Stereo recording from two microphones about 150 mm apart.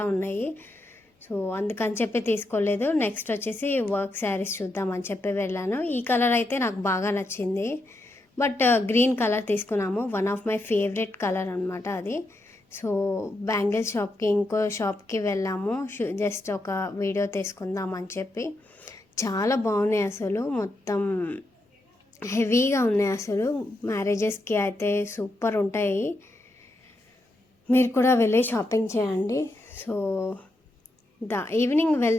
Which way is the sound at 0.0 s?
15° left (ahead or behind).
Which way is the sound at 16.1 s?
15° left (ahead or behind).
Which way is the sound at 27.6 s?
15° left (ahead or behind).